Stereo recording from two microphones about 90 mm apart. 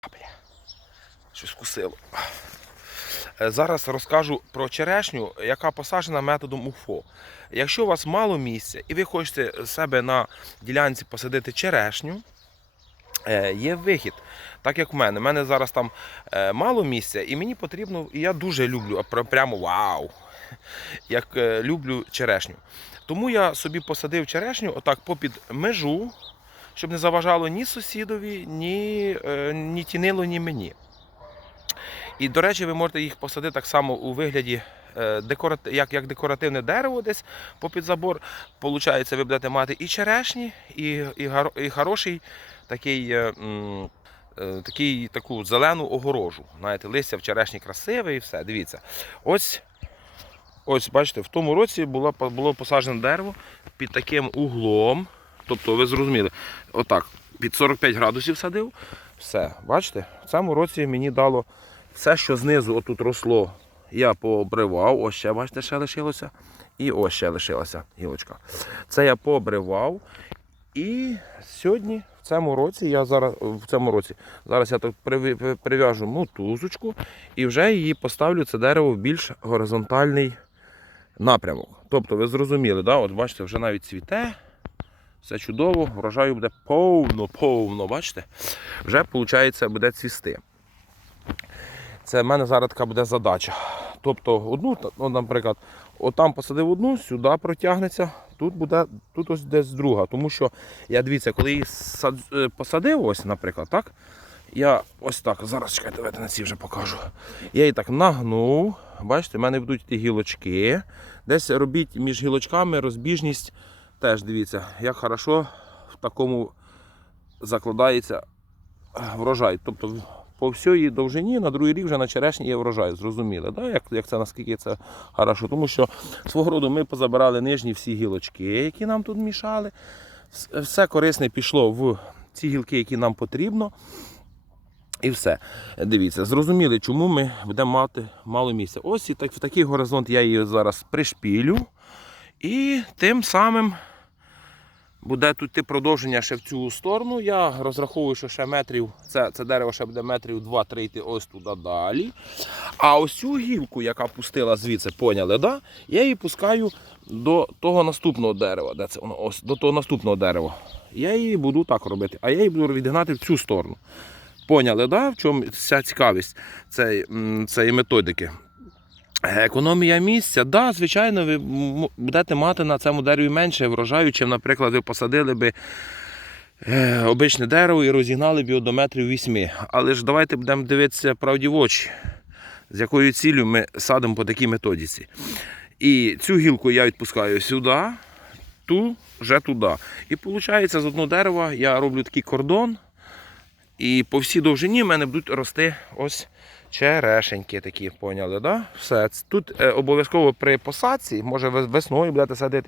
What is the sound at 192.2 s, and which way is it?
Speech, 30° right (ahead or behind).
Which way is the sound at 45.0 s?
5° right (ahead or behind).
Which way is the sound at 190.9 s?
60° right (ahead or behind).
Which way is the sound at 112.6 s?
90° right.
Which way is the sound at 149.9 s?
30° right (ahead or behind).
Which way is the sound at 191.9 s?
40° right (ahead or behind).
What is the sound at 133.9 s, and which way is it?
Speech, 30° right (ahead or behind).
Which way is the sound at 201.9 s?
35° right (ahead or behind).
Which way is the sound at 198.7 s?
70° right (ahead or behind).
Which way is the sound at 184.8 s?
25° right (ahead or behind).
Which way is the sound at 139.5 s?
35° right (ahead or behind).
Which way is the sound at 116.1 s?
30° right (ahead or behind).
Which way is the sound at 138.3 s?
80° right.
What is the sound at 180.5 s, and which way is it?
Speech, 55° right (ahead or behind).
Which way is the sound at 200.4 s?
60° right (ahead or behind).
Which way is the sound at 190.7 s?
45° right (ahead or behind).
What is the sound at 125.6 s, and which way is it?
Speech, 55° right (ahead or behind).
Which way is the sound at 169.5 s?
60° right (ahead or behind).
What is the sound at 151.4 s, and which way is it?
Speech, 50° right (ahead or behind).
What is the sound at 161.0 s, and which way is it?
Speech, 55° right (ahead or behind).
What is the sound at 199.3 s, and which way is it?
Speech, 50° right (ahead or behind).